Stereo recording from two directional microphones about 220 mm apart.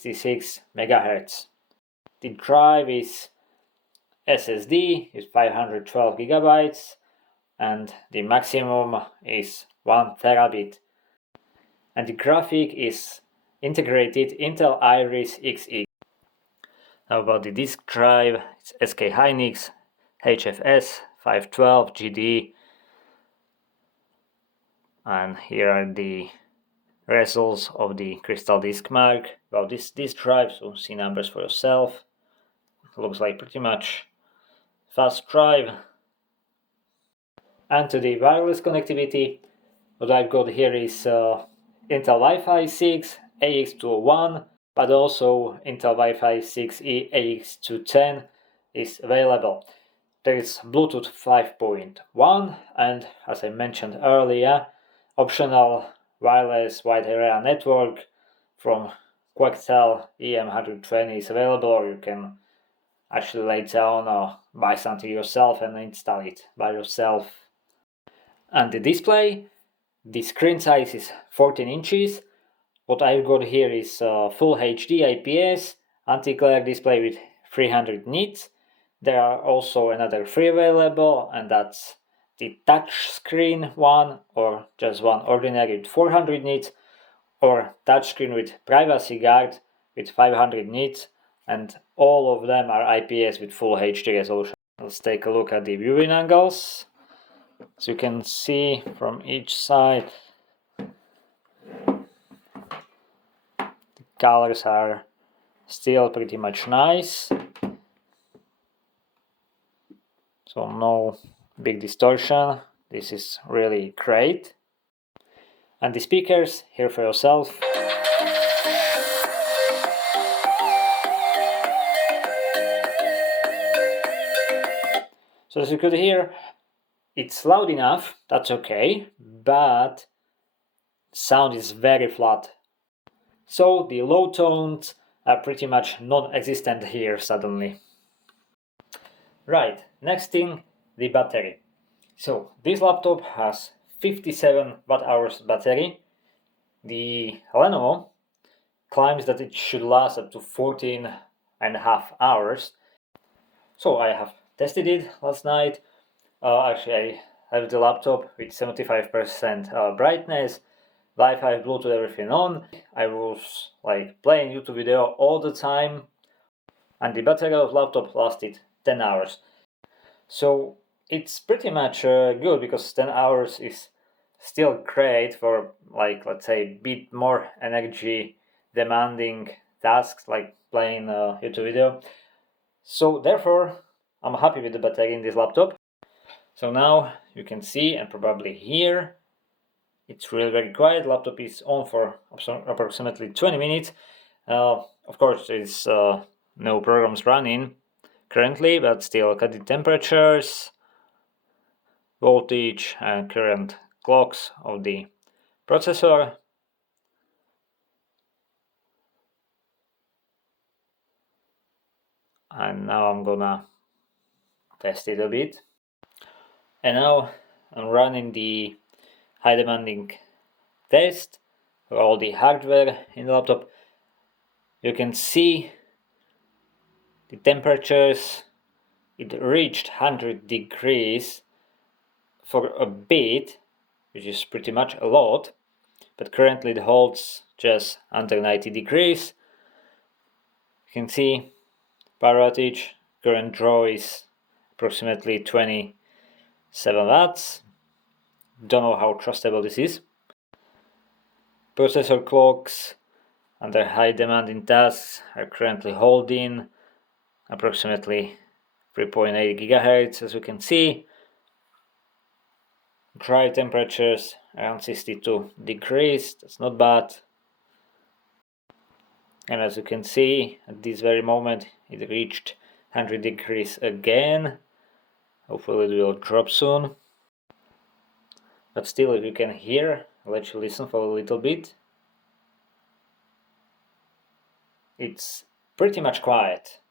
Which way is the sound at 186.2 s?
35° left (ahead or behind).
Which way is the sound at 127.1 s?
15° left (ahead or behind).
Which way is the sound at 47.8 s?
30° left (ahead or behind).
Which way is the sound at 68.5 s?
40° left (ahead or behind).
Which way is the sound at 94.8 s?
40° left (ahead or behind).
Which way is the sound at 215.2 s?
10° left (ahead or behind).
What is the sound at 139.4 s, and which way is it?
Speech, 30° left (ahead or behind).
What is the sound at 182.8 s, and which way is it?
Speech, 20° left (ahead or behind).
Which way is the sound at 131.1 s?
25° left (ahead or behind).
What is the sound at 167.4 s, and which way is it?
Speech, 20° left (ahead or behind).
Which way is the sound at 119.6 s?
Centre (ahead or behind).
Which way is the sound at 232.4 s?
30° left (ahead or behind).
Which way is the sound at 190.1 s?
30° left (ahead or behind).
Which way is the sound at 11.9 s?
35° left (ahead or behind).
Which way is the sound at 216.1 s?
25° left (ahead or behind).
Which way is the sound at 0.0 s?
30° left (ahead or behind).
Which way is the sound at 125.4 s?
25° left (ahead or behind).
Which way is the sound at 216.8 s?
40° left (ahead or behind).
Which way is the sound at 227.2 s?
30° left (ahead or behind).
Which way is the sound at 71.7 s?
40° left (ahead or behind).